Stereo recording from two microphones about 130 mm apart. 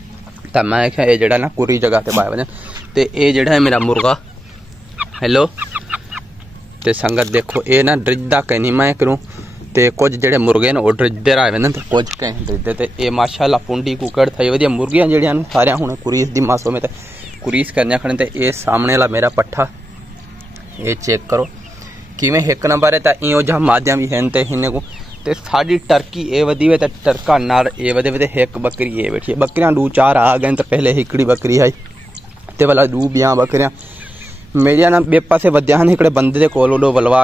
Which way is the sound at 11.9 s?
30° right (ahead or behind).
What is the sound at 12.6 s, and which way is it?
Speech, 10° right (ahead or behind).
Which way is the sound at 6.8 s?
10° right (ahead or behind).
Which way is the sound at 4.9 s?
5° right (ahead or behind).